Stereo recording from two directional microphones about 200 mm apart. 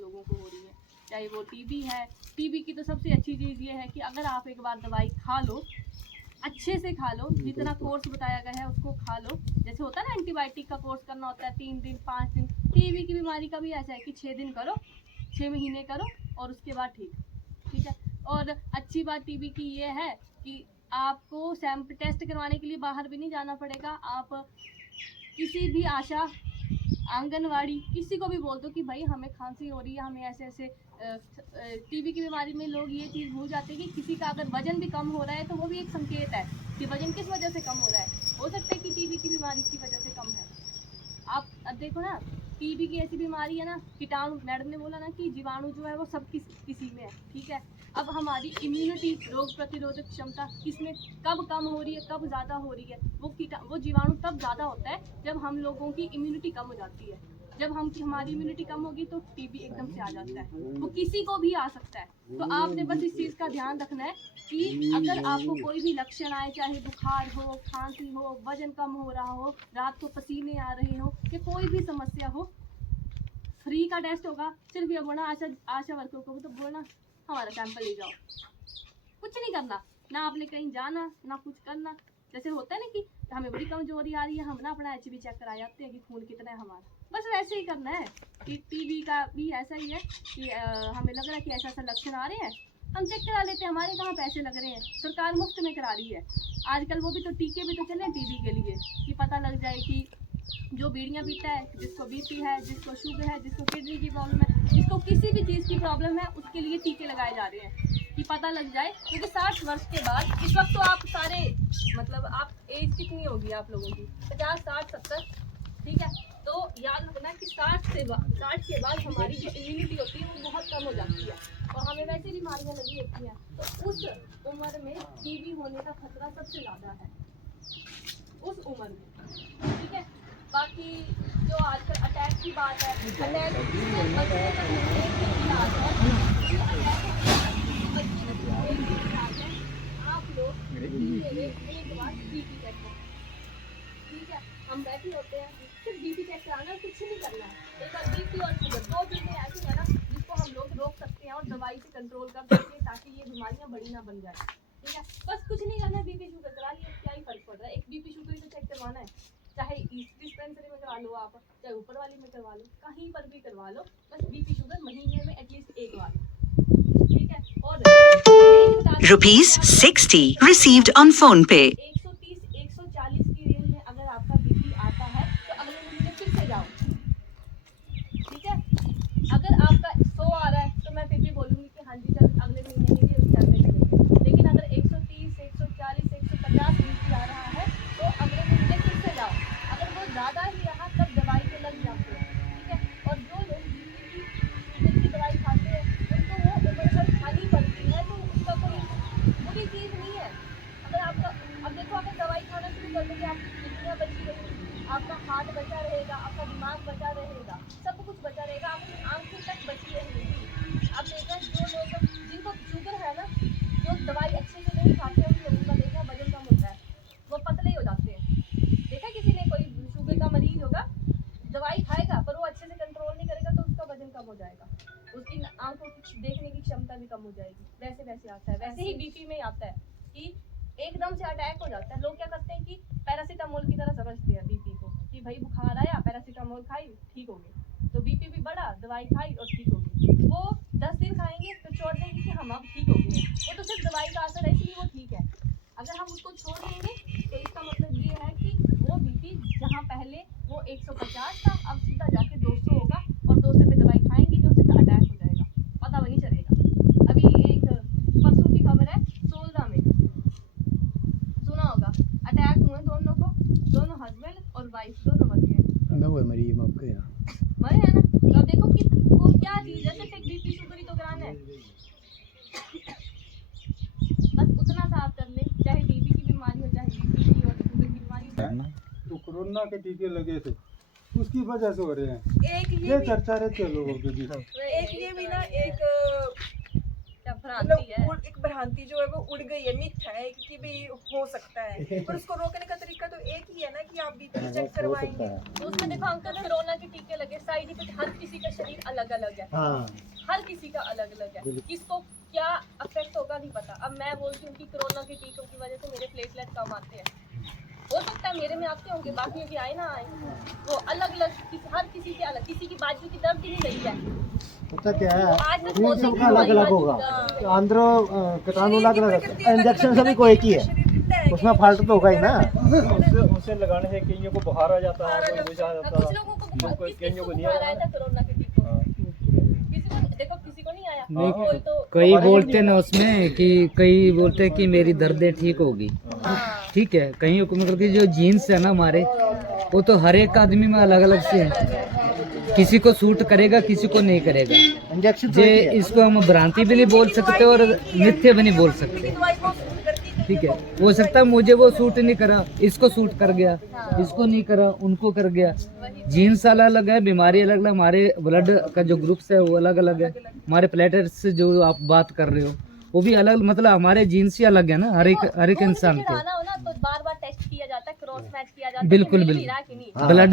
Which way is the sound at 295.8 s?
Centre (ahead or behind).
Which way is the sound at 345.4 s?
55° right (ahead or behind).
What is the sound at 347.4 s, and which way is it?
Speech, 55° right (ahead or behind).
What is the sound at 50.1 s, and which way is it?
A woman's voice, 5° left (ahead or behind).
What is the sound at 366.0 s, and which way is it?
Speech, 20° right (ahead or behind).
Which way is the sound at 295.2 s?
30° left (ahead or behind).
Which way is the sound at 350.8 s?
55° right (ahead or behind).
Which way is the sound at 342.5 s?
55° right (ahead or behind).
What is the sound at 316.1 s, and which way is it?
Speech, 40° left (ahead or behind).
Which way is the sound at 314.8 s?
50° left (ahead or behind).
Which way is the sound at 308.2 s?
Centre (ahead or behind).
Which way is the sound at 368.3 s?
5° right (ahead or behind).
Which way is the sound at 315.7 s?
30° left (ahead or behind).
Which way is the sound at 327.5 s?
35° right (ahead or behind).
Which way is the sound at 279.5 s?
Centre (ahead or behind).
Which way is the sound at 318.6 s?
5° left (ahead or behind).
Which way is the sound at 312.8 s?
Centre (ahead or behind).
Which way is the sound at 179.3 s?
5° right (ahead or behind).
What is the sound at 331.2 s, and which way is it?
Speech, 35° right (ahead or behind).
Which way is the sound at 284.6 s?
40° right (ahead or behind).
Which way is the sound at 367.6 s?
10° right (ahead or behind).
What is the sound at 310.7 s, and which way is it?
Speech, 30° left (ahead or behind).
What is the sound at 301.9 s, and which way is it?
Speech, centre (ahead or behind).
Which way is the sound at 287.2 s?
5° left (ahead or behind).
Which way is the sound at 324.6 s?
Centre (ahead or behind).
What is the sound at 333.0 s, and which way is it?
Speech, 55° right (ahead or behind).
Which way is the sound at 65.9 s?
5° left (ahead or behind).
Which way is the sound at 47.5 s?
5° left (ahead or behind).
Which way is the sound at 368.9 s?
55° right (ahead or behind).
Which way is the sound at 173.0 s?
35° right (ahead or behind).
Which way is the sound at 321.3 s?
5° left (ahead or behind).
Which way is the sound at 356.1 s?
55° right (ahead or behind).